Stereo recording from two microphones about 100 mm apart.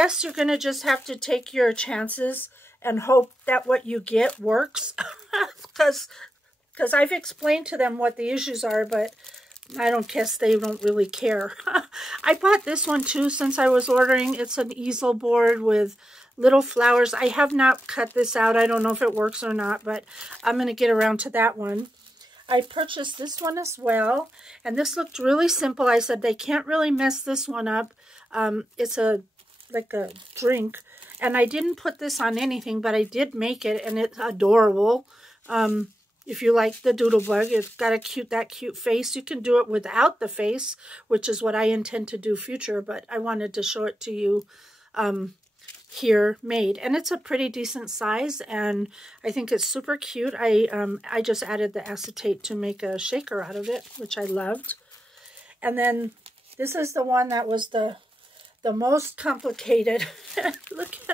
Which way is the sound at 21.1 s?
15° right (ahead or behind).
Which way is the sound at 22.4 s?
55° right (ahead or behind).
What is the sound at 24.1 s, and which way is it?
Speech, 5° right (ahead or behind).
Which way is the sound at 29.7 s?
20° right (ahead or behind).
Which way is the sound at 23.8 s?
15° right (ahead or behind).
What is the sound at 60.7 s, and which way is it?
Speech, 15° right (ahead or behind).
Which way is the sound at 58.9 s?
25° right (ahead or behind).